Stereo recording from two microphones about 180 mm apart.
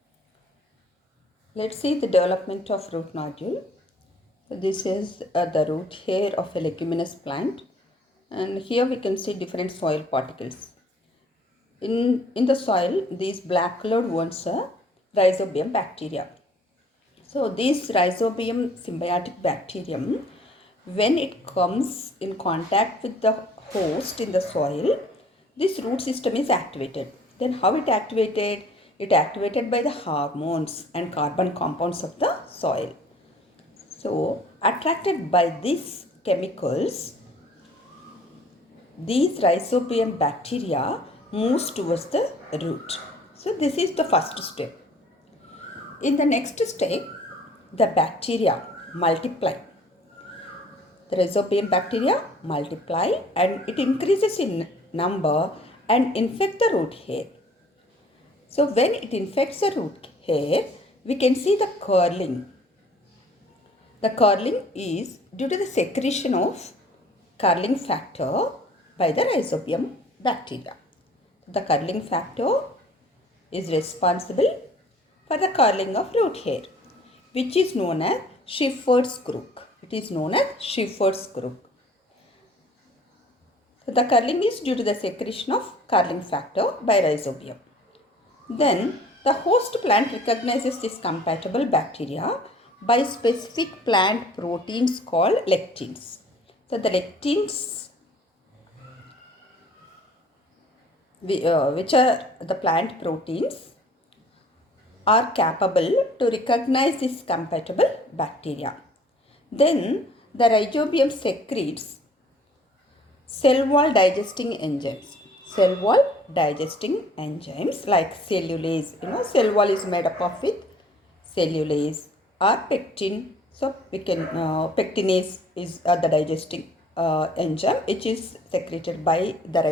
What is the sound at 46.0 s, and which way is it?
Speech, 40° left (ahead or behind).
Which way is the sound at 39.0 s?
30° left (ahead or behind).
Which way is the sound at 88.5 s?
35° left (ahead or behind).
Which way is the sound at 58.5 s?
35° left (ahead or behind).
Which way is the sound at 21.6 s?
35° left (ahead or behind).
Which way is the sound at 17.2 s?
30° left (ahead or behind).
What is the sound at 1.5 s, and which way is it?
A woman's voice, 35° left (ahead or behind).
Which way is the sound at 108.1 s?
35° left (ahead or behind).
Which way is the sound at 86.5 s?
30° left (ahead or behind).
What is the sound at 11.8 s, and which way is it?
A woman's voice, 30° left (ahead or behind).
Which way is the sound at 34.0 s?
35° left (ahead or behind).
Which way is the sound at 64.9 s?
40° left (ahead or behind).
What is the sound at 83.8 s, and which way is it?
A woman's voice, 30° left (ahead or behind).